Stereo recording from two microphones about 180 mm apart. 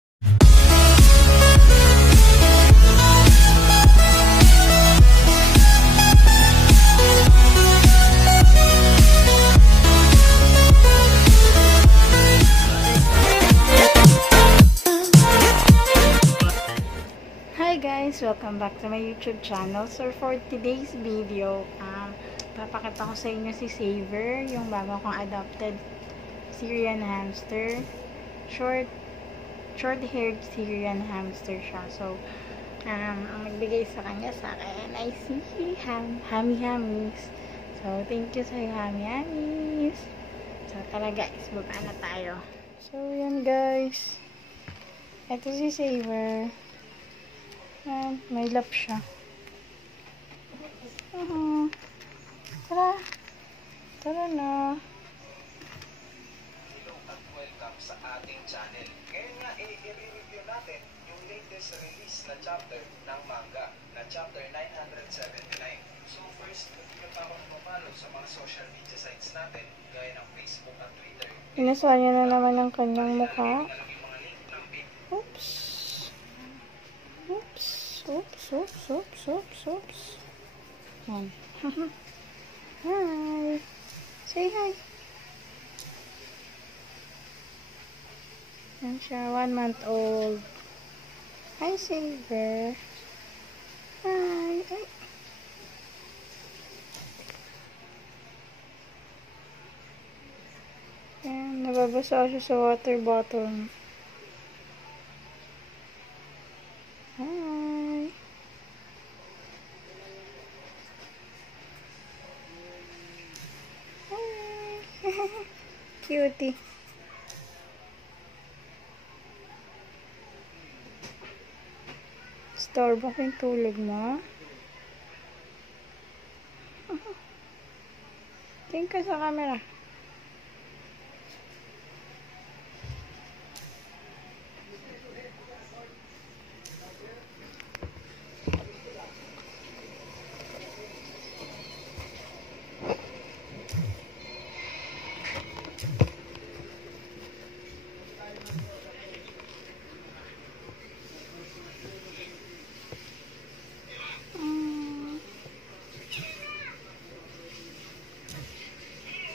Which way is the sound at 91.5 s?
20° right (ahead or behind).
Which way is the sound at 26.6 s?
5° left (ahead or behind).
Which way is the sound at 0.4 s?
Centre (ahead or behind).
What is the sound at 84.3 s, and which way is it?
A child's voice, 20° right (ahead or behind).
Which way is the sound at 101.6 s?
15° right (ahead or behind).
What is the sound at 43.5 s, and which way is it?
Speech, 5° left (ahead or behind).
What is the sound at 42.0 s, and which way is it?
Speech, 5° left (ahead or behind).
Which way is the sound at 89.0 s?
15° right (ahead or behind).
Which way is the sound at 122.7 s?
15° right (ahead or behind).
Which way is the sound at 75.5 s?
90° right.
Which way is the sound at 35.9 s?
5° left (ahead or behind).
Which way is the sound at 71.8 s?
30° right (ahead or behind).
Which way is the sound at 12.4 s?
Centre (ahead or behind).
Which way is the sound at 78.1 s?
35° right (ahead or behind).